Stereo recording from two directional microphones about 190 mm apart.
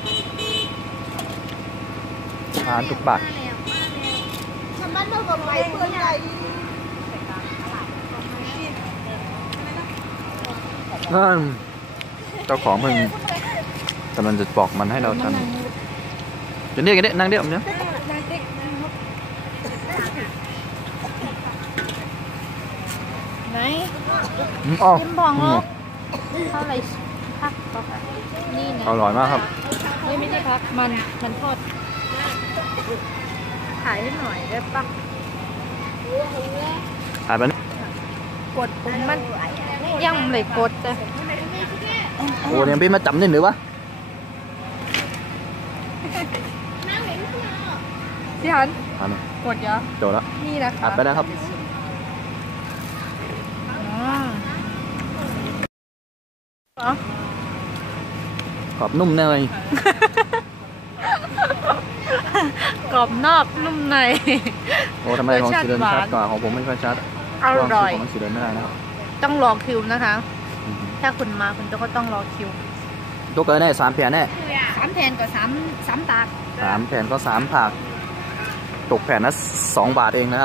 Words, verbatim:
ทานทุกบาททำบ้านเราแบบไหนเพื่อนใหญ่เจ้าของเพิ่งกำลังจะปอกมันให้เราทำจะเรียกกันเด็กนั่งเด็กผมเนี่ยไหนจิ้มบองเหรอเท่าไรพักก็นี่นะอร่อยมากครับไม่ไม่ใช่พักมันมันทอดขายให้หน่อยได้ปะขายไปกดปุ่มมันยังเลยกดเลยโอ้เนี่ยพี่มาจับนี่หรือวะพี่ฮันกดเยอะโจแล้วนี่นะคะอัดไปนะครับกรอบนุ่มในกรอบนอกนุ่มในโอ้ทำไมของสีเดินชัดกว่าของผมไม่ค่อยชัดอร่อยของสีเดินไม่ได้นะครับต้องรอคิวนะคะถ้าคุณมาคุณก็ต้องรอคิวตัวเกินแน่สามแผ่นแน่สามแผ่นก็สามสามตากสามแผ่นก็สามผักตกแผ่นละสองบาทเองนะครับ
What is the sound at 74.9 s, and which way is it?
A woman's voice, 50° left (ahead or behind).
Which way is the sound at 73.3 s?
25° right (ahead or behind).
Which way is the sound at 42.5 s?
20° right (ahead or behind).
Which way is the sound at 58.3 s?
20° right (ahead or behind).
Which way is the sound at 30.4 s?
30° left (ahead or behind).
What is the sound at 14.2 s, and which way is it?
Speech, 15° left (ahead or behind).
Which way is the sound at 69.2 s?
Centre (ahead or behind).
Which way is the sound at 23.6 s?
40° left (ahead or behind).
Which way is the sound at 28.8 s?
5° left (ahead or behind).